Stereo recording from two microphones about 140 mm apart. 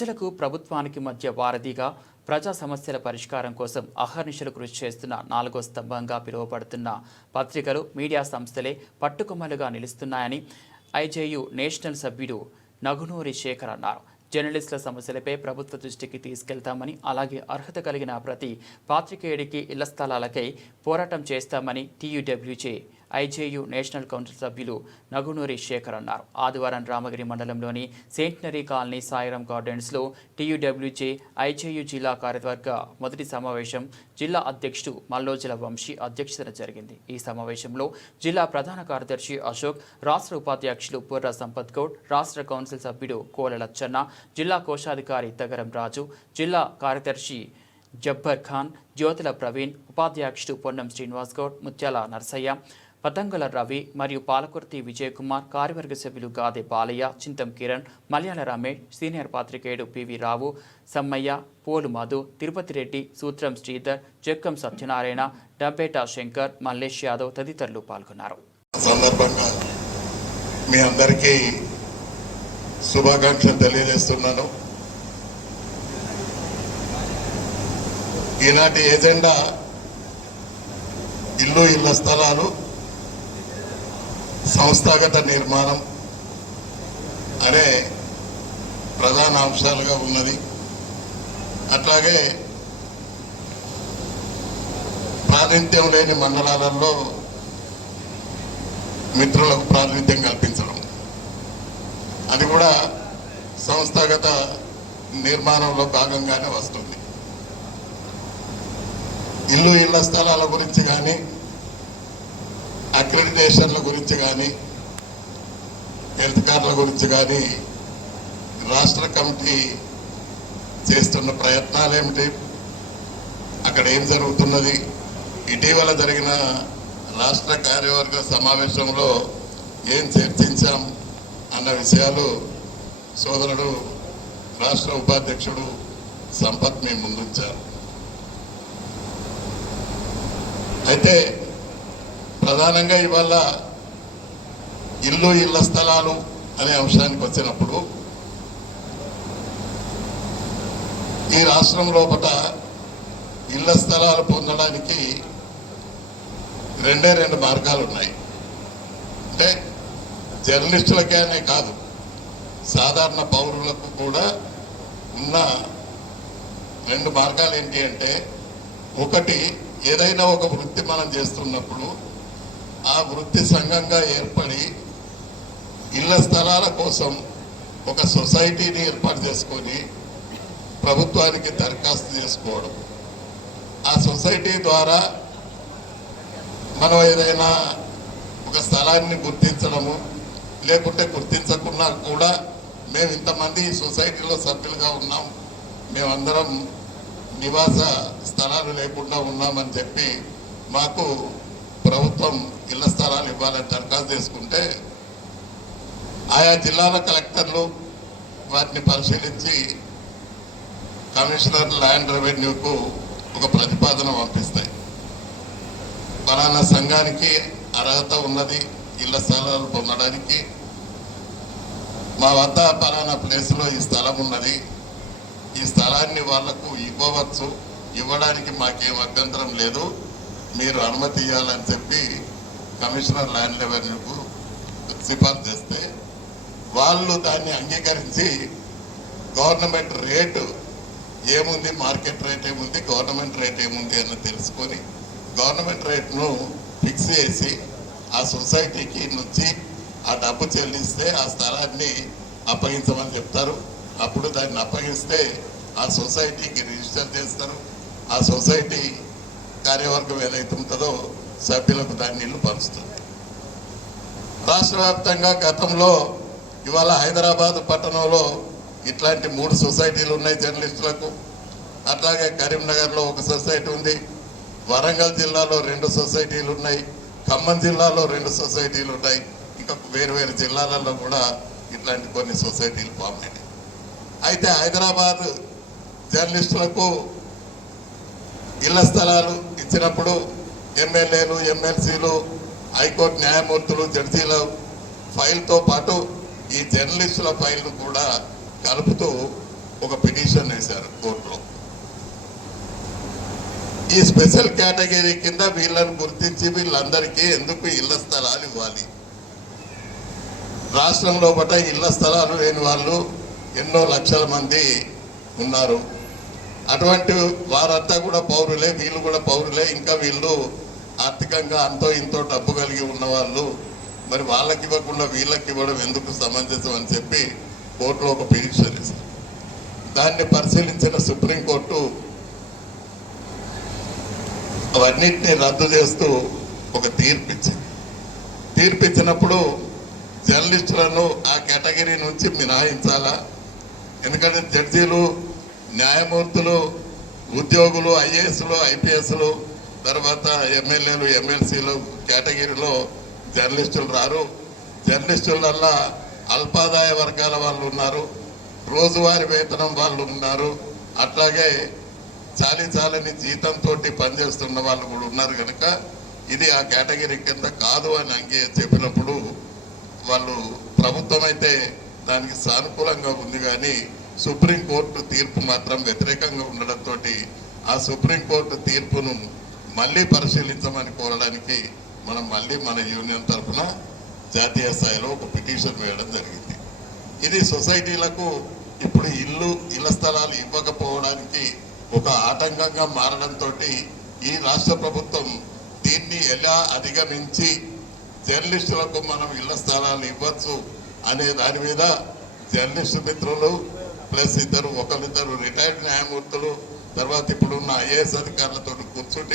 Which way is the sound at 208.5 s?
55° left (ahead or behind).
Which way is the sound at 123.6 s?
60° left (ahead or behind).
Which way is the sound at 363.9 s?
50° left (ahead or behind).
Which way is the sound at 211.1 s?
60° left (ahead or behind).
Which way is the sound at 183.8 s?
60° left (ahead or behind).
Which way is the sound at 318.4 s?
55° left (ahead or behind).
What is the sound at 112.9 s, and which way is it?
A man's voice, 60° left (ahead or behind).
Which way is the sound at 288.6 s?
50° left (ahead or behind).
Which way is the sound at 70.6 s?
60° left (ahead or behind).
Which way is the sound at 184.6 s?
60° left (ahead or behind).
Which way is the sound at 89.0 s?
55° left (ahead or behind).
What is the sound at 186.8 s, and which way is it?
Speech, 60° left (ahead or behind).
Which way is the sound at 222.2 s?
60° left (ahead or behind).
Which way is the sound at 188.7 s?
60° left (ahead or behind).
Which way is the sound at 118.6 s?
60° left (ahead or behind).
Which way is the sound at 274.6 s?
50° left (ahead or behind).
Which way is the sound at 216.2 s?
60° left (ahead or behind).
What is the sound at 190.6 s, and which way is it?
Speech, 60° left (ahead or behind).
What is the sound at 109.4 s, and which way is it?
A man's voice, 60° left (ahead or behind).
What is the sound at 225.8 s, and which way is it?
A man's voice, 60° left (ahead or behind).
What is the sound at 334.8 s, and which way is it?
A man's voice, 50° left (ahead or behind).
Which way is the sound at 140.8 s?
60° left (ahead or behind).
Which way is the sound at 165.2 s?
65° left (ahead or behind).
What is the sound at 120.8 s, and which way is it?
A man's voice, 60° left (ahead or behind).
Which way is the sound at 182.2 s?
65° left (ahead or behind).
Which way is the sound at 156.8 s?
60° left (ahead or behind).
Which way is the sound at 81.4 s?
60° left (ahead or behind).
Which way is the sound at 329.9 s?
50° left (ahead or behind).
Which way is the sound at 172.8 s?
65° left (ahead or behind).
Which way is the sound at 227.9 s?
55° left (ahead or behind).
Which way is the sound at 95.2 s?
60° left (ahead or behind).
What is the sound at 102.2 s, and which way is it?
A man's voice, 60° left (ahead or behind).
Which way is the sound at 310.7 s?
50° left (ahead or behind).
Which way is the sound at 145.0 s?
65° left (ahead or behind).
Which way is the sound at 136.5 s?
60° left (ahead or behind).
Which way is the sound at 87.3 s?
60° left (ahead or behind).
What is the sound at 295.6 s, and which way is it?
A man's voice, 50° left (ahead or behind).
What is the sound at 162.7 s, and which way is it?
A man's voice, 60° left (ahead or behind).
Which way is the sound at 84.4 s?
60° left (ahead or behind).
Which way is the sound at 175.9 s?
60° left (ahead or behind).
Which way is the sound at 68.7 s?
60° left (ahead or behind).